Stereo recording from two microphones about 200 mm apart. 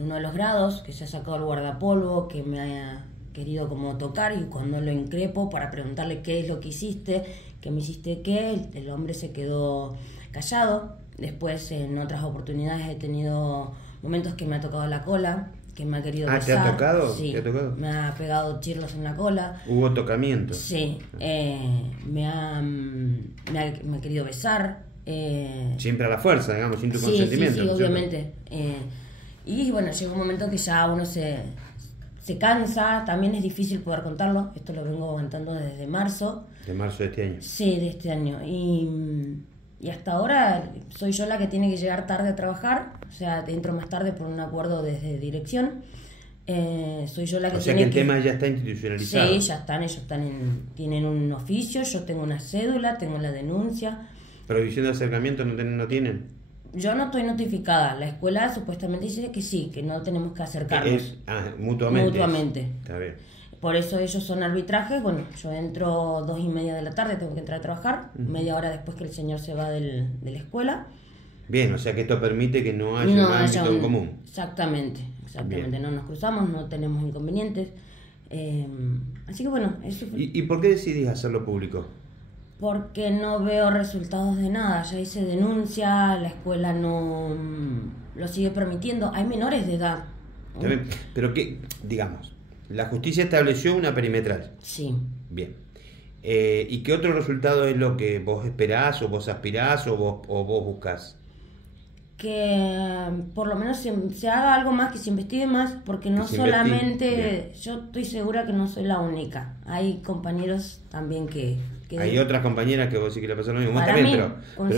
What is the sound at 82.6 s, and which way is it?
Speech, 35° left (ahead or behind).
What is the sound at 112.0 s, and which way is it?
Speech, 50° right (ahead or behind).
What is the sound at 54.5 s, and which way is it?
Speech, 50° right (ahead or behind).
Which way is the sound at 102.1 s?
35° left (ahead or behind).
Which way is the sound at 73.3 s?
35° left (ahead or behind).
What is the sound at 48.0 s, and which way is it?
Speech, 45° right (ahead or behind).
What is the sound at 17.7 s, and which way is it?
Speech, 40° left (ahead or behind).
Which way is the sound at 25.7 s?
50° right (ahead or behind).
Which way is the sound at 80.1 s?
50° right (ahead or behind).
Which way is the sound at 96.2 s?
50° right (ahead or behind).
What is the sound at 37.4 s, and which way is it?
A woman's voice, 35° left (ahead or behind).